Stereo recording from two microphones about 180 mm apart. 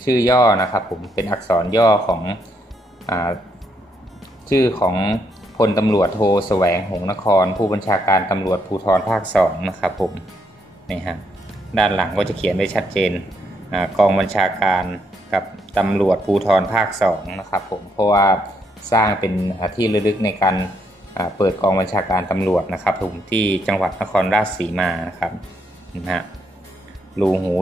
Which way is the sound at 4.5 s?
15° left (ahead or behind).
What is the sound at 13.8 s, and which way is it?
Speech, centre (ahead or behind).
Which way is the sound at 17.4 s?
20° left (ahead or behind).